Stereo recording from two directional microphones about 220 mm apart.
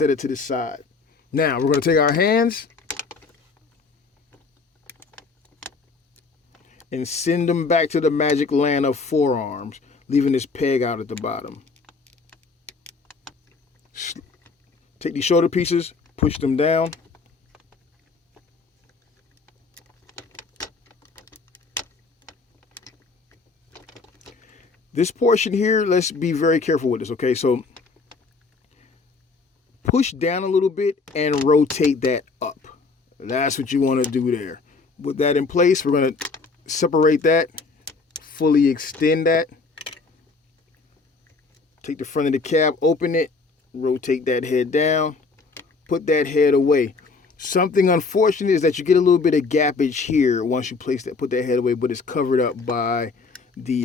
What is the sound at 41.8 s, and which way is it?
Speech, 35° left (ahead or behind).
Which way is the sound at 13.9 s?
30° left (ahead or behind).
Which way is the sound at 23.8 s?
5° left (ahead or behind).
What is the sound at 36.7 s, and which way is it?
Speech, 35° left (ahead or behind).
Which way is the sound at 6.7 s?
30° left (ahead or behind).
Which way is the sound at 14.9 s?
30° left (ahead or behind).